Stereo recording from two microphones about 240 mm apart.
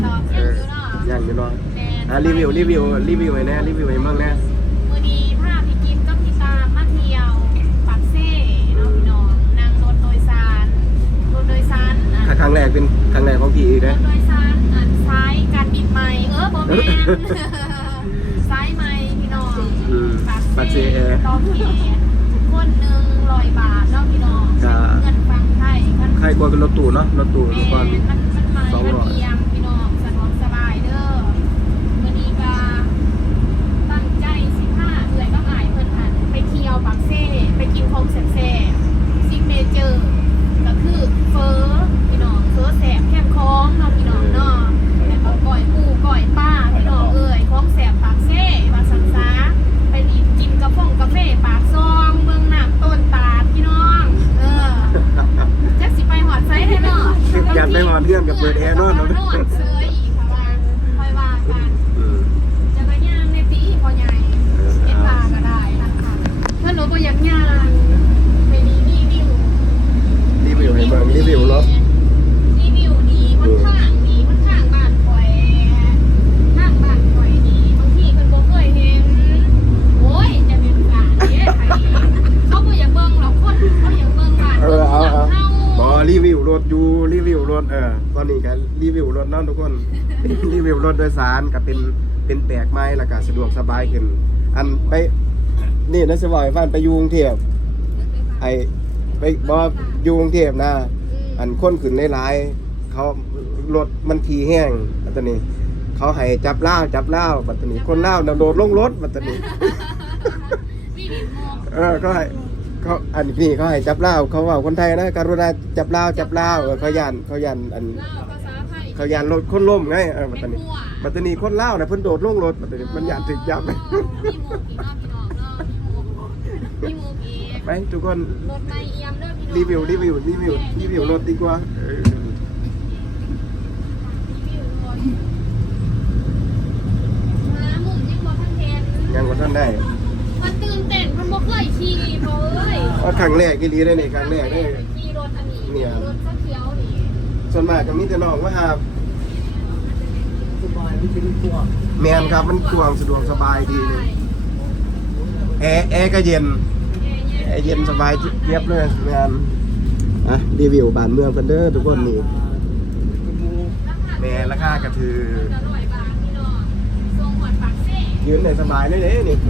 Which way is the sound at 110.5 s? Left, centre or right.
Centre.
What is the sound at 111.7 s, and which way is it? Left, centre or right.
Speech, centre.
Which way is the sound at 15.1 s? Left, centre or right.
Centre.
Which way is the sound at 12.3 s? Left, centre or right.
Right.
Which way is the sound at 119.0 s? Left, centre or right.
Centre.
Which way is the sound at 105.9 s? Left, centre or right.
Centre.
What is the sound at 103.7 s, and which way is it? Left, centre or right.
Speech, centre.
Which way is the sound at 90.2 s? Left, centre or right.
Centre.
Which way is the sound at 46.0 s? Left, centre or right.
Centre.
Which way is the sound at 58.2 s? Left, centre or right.
Right.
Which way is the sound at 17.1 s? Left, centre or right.
Right.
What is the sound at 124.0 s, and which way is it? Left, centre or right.
Speech, centre.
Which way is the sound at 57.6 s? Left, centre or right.
Right.